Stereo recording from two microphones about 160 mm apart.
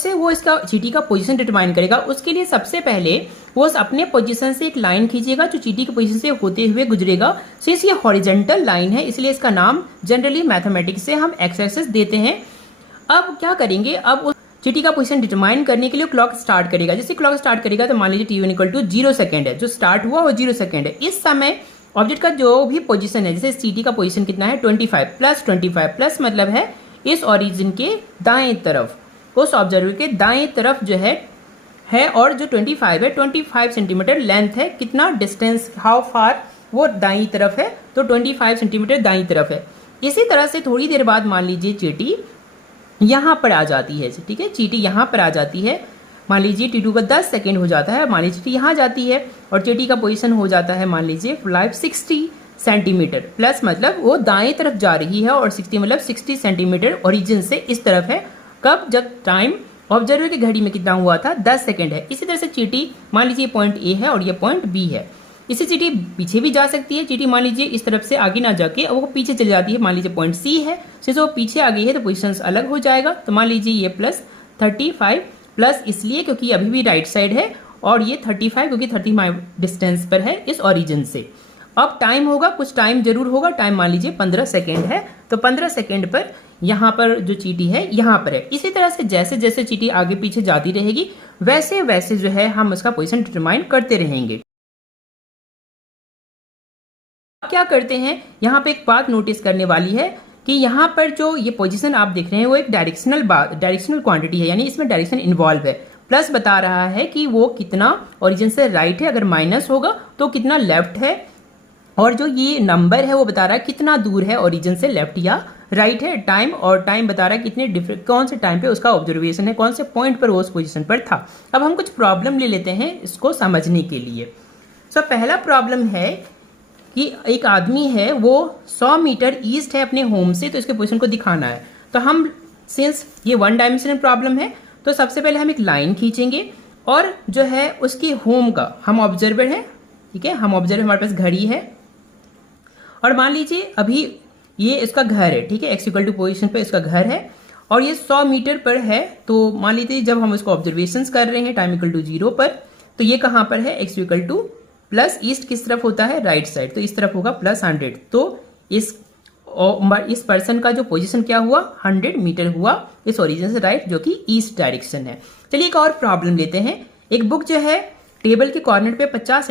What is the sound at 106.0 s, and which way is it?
Speech, 25° left (ahead or behind).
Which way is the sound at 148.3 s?
25° left (ahead or behind).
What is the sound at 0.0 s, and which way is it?
Speech, 30° left (ahead or behind).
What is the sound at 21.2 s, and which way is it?
Speech, 30° left (ahead or behind).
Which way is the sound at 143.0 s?
30° left (ahead or behind).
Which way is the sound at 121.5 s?
25° left (ahead or behind).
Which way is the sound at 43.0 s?
25° left (ahead or behind).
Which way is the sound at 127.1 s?
25° left (ahead or behind).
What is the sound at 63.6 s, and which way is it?
A woman's voice, 30° left (ahead or behind).